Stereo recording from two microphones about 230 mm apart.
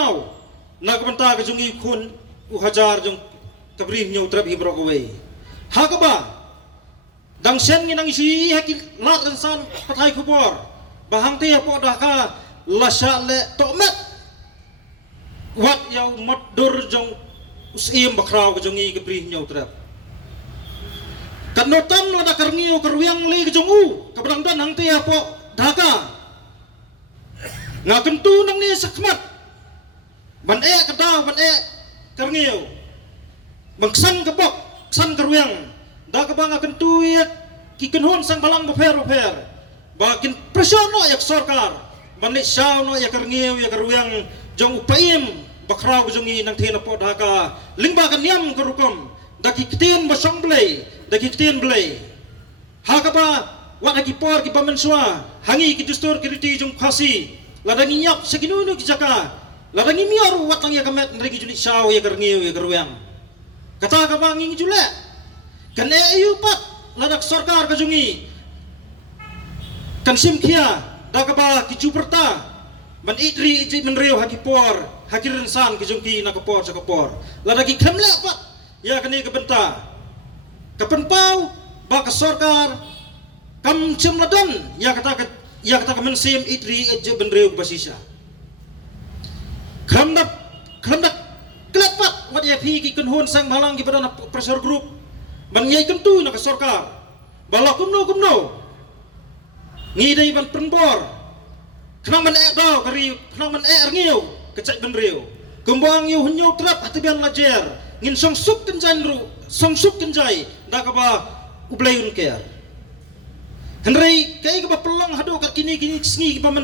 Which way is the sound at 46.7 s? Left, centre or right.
Right.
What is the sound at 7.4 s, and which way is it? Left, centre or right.
A man's voice, right.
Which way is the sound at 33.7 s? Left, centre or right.
Right.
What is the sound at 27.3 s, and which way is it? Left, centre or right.
A man's voice, right.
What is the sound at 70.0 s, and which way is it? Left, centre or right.
A man's voice, right.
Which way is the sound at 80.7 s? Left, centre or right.
Right.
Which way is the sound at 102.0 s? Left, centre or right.
Right.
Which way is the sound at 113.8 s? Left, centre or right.
Right.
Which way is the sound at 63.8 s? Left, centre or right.
Right.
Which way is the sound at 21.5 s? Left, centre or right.
Right.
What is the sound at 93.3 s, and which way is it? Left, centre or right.
A man's voice, right.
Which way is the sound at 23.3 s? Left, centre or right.
Right.